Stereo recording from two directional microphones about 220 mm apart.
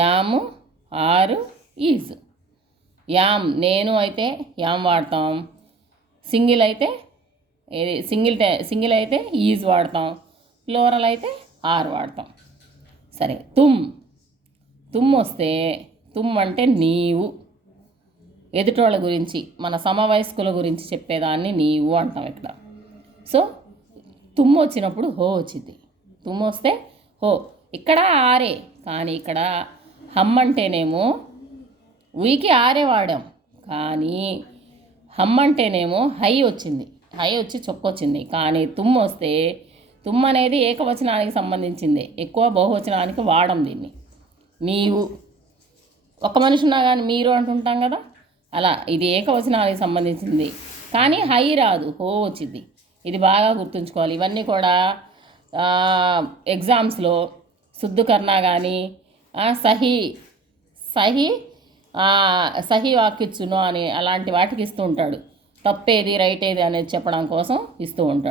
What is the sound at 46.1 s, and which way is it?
A woman's voice, 20° right (ahead or behind).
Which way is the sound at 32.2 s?
25° right (ahead or behind).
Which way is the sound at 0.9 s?
25° right (ahead or behind).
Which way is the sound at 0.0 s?
25° right (ahead or behind).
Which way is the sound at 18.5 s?
25° right (ahead or behind).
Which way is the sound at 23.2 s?
25° right (ahead or behind).